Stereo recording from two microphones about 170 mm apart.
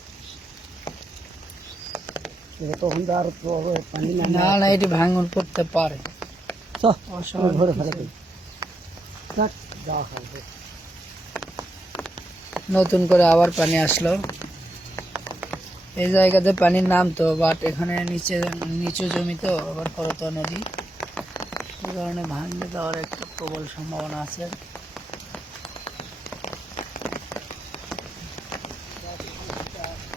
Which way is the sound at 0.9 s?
30° left (ahead or behind).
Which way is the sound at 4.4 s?
20° left (ahead or behind).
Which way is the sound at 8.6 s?
20° right (ahead or behind).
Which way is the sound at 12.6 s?
Centre (ahead or behind).